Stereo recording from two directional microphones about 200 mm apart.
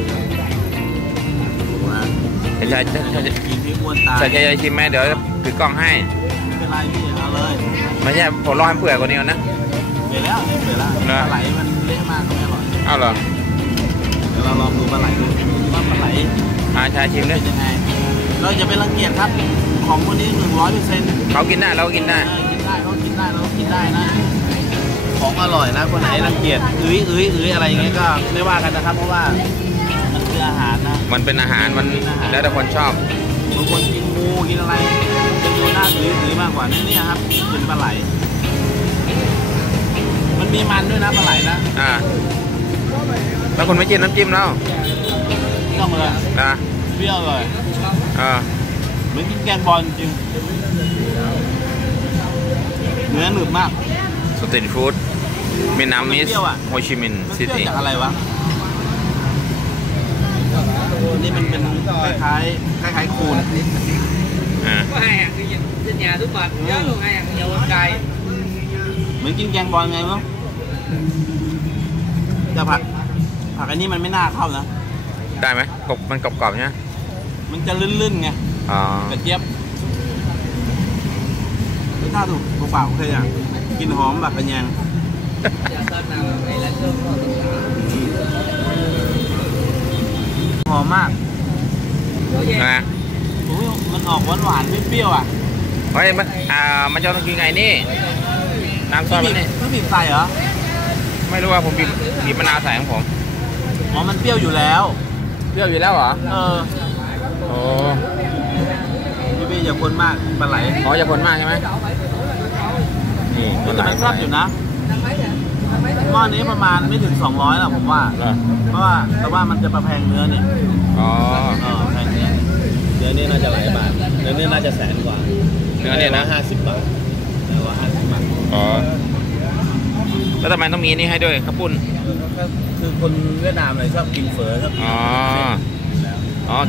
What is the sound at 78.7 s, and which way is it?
Speech, 15° right (ahead or behind).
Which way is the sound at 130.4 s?
10° right (ahead or behind).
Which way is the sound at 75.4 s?
10° right (ahead or behind).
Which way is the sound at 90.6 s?
Centre (ahead or behind).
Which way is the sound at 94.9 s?
Centre (ahead or behind).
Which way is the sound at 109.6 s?
Centre (ahead or behind).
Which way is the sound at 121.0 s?
15° left (ahead or behind).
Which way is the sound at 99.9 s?
10° left (ahead or behind).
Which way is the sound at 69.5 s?
Centre (ahead or behind).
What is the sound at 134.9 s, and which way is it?
Speech, 5° right (ahead or behind).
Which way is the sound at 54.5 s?
10° right (ahead or behind).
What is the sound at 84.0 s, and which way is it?
Speech, centre (ahead or behind).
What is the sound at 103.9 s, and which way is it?
Speech, centre (ahead or behind).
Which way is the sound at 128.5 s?
20° right (ahead or behind).